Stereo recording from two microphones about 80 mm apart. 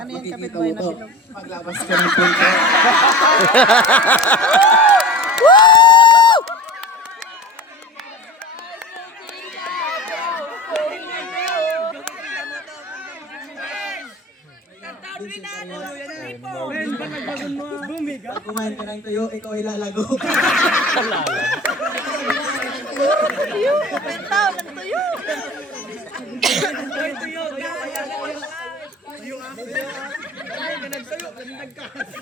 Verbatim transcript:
Ano yung kapitbahay na bilog? Paglabas ka ng punto. Pag kumain ka ng tuyo, ikaw ay lalago. Tuyo! Pentaw ng tuyo! Tuyo! Tuyo! Tuyo! Tuyo! Tuyo! Tuyo! Tuyo! Tuyo!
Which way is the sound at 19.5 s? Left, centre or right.
Centre.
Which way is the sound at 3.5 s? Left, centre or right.
Centre.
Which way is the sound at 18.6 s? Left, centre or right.
Left.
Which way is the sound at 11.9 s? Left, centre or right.
Centre.